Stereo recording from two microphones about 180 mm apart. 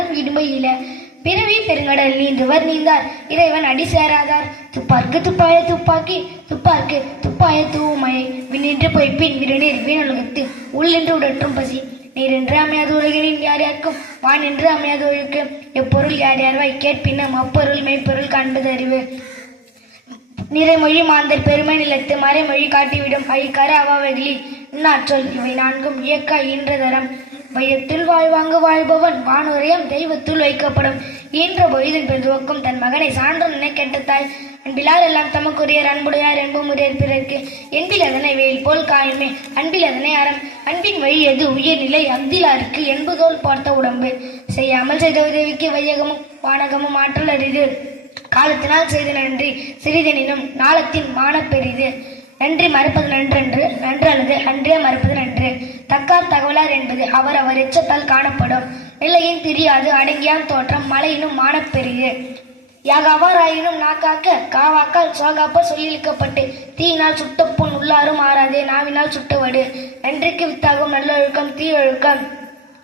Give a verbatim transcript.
இடுமையில பிறவி பெருங்கடல் நீந்துவர் நீந்தார் இறைவன் அடி சேராதார். துப்பார்க்கு துப்பாய துப்பாக்கி துப்பார்க்கு துப்பாய தூமழை விண்ணின்று பொய்ப்பின் விருநீர் வீணொழுகத்து உள்ளென்று உடற்றும் பசி நீரென்று அமையாத உலகினின் யார் யாருக்கும் வான் என்று அமையாத ஒழுக்கு எப்பொருள் யார் யார்வாய் கேட்பினும் அப்பொருள் மெய்ப்பொருள் காண்பது அறிவு. நிறைமொழி மாந்தர் பெருமை நிலத்து மறைமொழி காட்டிவிடும் அழிக்கர அவாவைகளில் இன்னாற்றல் இவை நான்கும் இயக்க ஈன்ற தரம். வையத்தில் வாழ்வாங்கு வாழ்பவன் வானுரையம் தெய்வத்துள் வைக்கப்படும் ஈன்ற பொழுதின் பெருதுவக்கும் தன் மகனை சான்று நினை கெட்ட தாய் அன்பிலார் எல்லாம் தமக்குரியர் அன்புடையார் என்பும் உரியர் பிறர்க்கு என்பில் அதனை வெயில் போல் காயுமே அன்பில் அதனை அறம் அன்பின் வழி எது உயர்நிலை அந்திலாருக்கு என்பதோல் பார்த்த உடம்பு. செய்யாமல் செய்த உதவிக்கு வையகமும் வானகமும் ஆற்றல் அரிது காலத்தினால் செய்த நன்றி சிறிதெனினும் நாளத்தின் மான பெரிது. நன்றி மறுப்பது நன்றன்று நன்றல்லது அன்றே மறுப்பது நன்று. தக்கார் தகவலார் என்பது அவர் அவர் எச்சத்தால் காணப்படும் நிலையின் தெரியாது அடங்கியான் தோற்றம் மழையினும் மானப்பெரிது. யாகாவாராயினும் நாக்காக்க காவாக்கால் சோகாப்ப சொல்லியிருக்கப்பட்டு தீயினால் சுட்ட பொன் உள்ளாரும் ஆறாதே நாவினால் சுட்டவடு. நன்றிக்கு வித்தாகும் நல்லொழுக்கம் தீயொழுக்கம்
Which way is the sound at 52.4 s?
50° right (ahead or behind).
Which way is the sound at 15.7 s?
55° right (ahead or behind).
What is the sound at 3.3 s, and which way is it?
A woman's voice, 50° right (ahead or behind).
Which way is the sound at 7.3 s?
45° right (ahead or behind).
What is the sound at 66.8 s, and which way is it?
A woman's voice, 45° right (ahead or behind).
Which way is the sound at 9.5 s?
50° right (ahead or behind).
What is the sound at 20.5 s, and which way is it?
A woman's voice, 50° right (ahead or behind).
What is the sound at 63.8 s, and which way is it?
A woman's voice, 50° right (ahead or behind).